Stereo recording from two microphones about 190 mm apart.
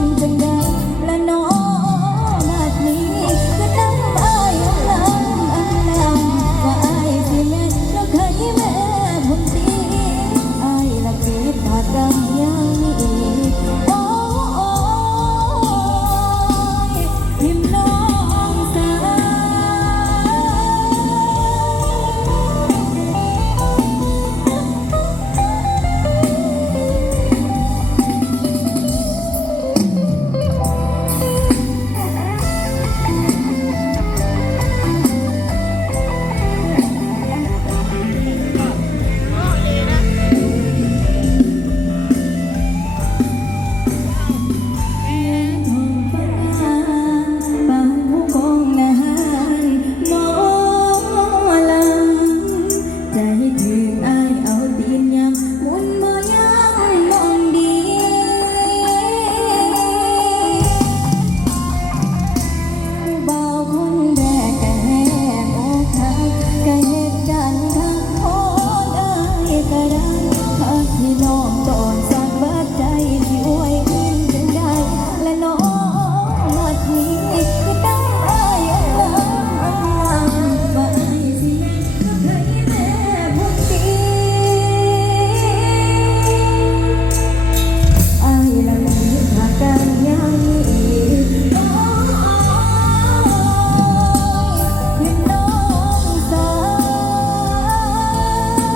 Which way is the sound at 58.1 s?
80° left.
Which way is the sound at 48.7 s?
45° left (ahead or behind).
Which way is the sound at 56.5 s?
60° left (ahead or behind).